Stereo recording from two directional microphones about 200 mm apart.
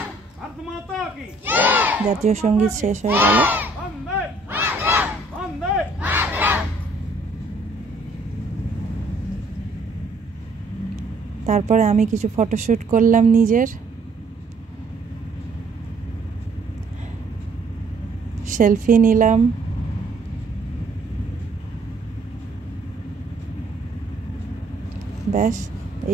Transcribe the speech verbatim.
জাতীয় সঙ্গীত শেষ হয়ে গেল। তারপরে আমি কিছু ফটোশুট করলাম নিজের, সেলফি নিলাম। ব্যাস।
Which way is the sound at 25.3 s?
40° right (ahead or behind).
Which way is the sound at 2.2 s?
35° right (ahead or behind).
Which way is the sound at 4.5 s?
10° right (ahead or behind).